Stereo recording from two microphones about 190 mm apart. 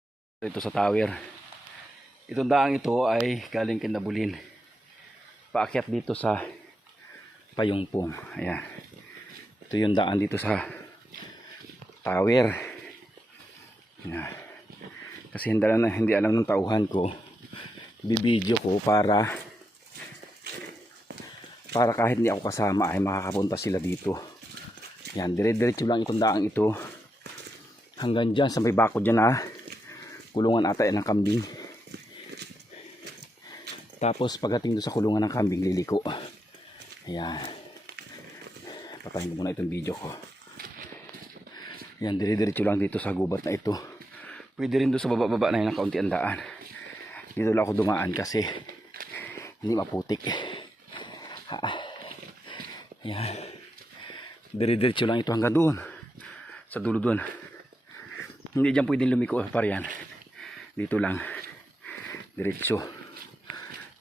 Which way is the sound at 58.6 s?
5° left (ahead or behind).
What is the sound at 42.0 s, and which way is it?
Speech, 20° left (ahead or behind).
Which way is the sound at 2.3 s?
Centre (ahead or behind).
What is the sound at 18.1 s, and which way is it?
Speech, 20° left (ahead or behind).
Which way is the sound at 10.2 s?
10° left (ahead or behind).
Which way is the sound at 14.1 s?
15° left (ahead or behind).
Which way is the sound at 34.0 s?
35° left (ahead or behind).